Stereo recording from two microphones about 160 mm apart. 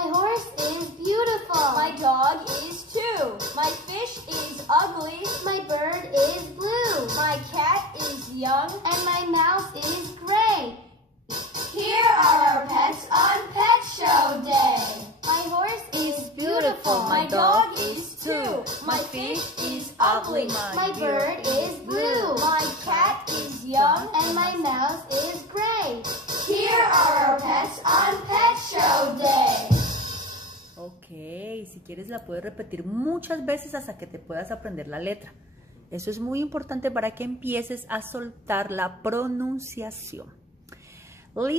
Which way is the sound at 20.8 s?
25° right (ahead or behind).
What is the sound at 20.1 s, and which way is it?
Music, 15° right (ahead or behind).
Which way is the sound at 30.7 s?
10° right (ahead or behind).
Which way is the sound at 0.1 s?
25° right (ahead or behind).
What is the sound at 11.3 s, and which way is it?
Child singing, 30° right (ahead or behind).